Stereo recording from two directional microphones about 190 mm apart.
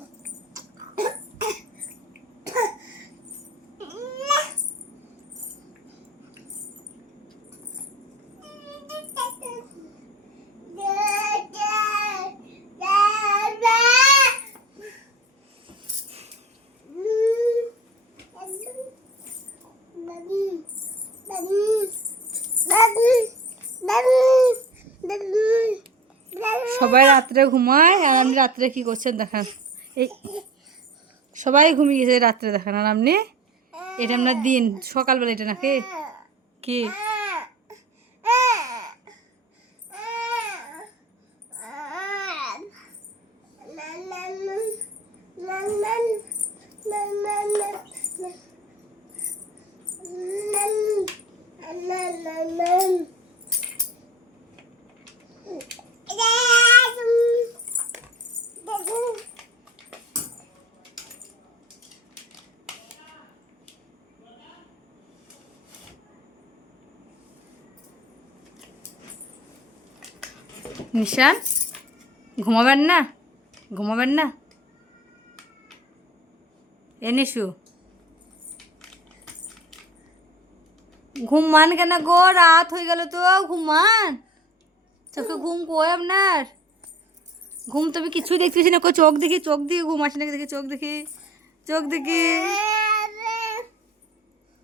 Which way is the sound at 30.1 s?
5° right (ahead or behind).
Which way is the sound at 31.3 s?
40° right (ahead or behind).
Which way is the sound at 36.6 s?
30° right (ahead or behind).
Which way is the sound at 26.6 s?
50° right (ahead or behind).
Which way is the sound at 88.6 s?
50° right (ahead or behind).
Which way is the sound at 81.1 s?
10° right (ahead or behind).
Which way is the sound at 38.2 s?
15° right (ahead or behind).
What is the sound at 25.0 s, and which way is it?
Speech, centre (ahead or behind).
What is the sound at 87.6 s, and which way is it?
Speech, 20° right (ahead or behind).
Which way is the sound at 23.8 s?
Centre (ahead or behind).